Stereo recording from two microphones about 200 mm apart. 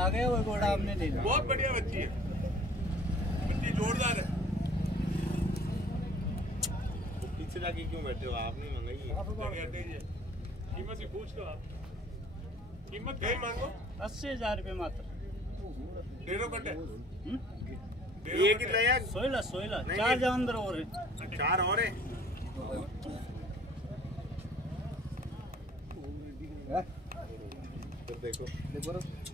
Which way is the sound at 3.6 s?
40° right (ahead or behind).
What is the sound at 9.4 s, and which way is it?
Speech, 40° right (ahead or behind).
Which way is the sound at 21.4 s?
60° right (ahead or behind).